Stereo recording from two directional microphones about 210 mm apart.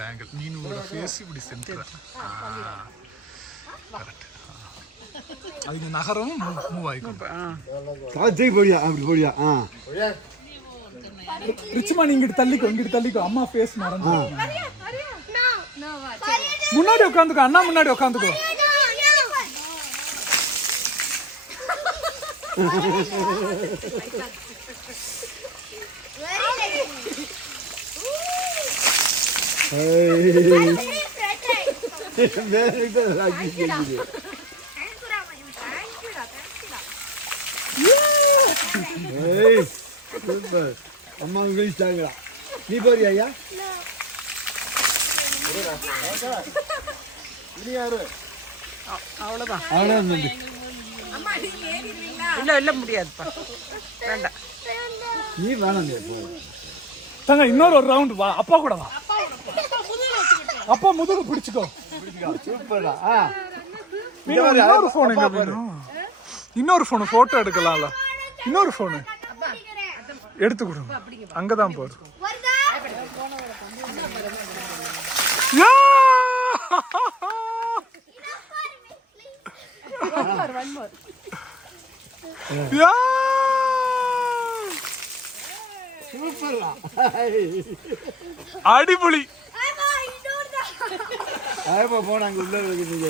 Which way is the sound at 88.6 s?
5° right (ahead or behind).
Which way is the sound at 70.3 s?
10° right (ahead or behind).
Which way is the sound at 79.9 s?
5° right (ahead or behind).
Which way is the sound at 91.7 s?
45° right (ahead or behind).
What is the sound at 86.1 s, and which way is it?
Speech, 45° right (ahead or behind).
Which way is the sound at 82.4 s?
5° right (ahead or behind).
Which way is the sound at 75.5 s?
Centre (ahead or behind).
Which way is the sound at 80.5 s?
5° right (ahead or behind).